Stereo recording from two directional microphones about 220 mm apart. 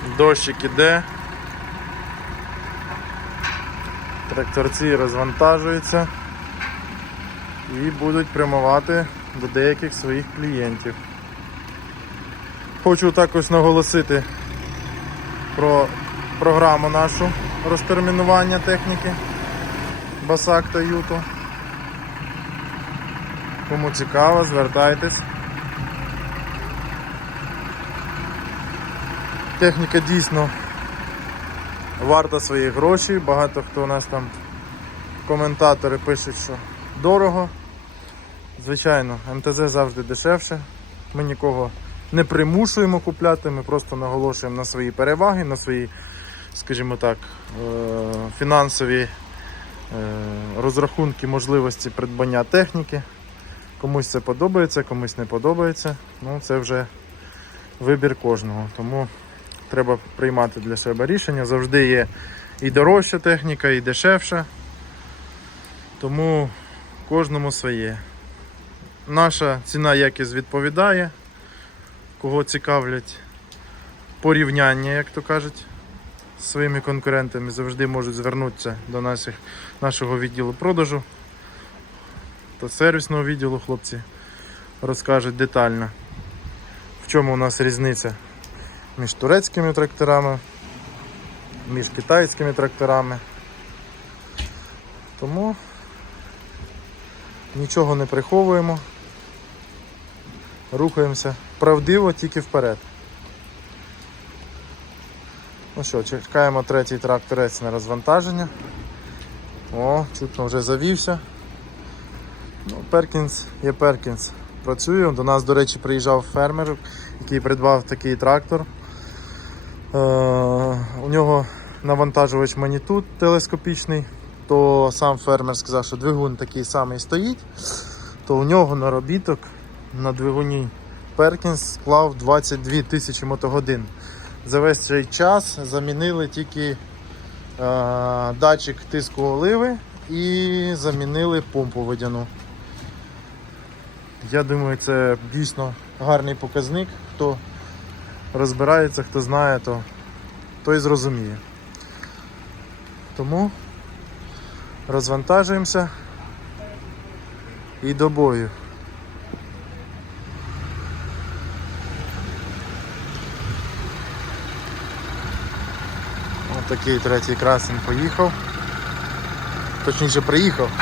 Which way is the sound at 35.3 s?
10° right (ahead or behind).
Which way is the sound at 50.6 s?
5° right (ahead or behind).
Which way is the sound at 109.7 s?
15° right (ahead or behind).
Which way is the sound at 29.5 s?
15° right (ahead or behind).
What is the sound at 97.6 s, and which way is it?
Speech, 15° right (ahead or behind).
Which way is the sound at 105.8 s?
15° right (ahead or behind).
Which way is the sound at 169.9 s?
20° right (ahead or behind).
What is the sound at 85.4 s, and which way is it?
Speech, 10° right (ahead or behind).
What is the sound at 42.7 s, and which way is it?
Speech, 10° right (ahead or behind).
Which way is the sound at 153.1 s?
15° right (ahead or behind).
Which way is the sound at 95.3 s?
15° right (ahead or behind).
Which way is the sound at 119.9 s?
10° right (ahead or behind).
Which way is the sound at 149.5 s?
15° right (ahead or behind).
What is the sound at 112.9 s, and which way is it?
Speech, 10° right (ahead or behind).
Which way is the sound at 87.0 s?
10° right (ahead or behind).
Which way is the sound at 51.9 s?
5° right (ahead or behind).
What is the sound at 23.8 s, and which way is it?
Speech, 15° right (ahead or behind).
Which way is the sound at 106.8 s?
15° right (ahead or behind).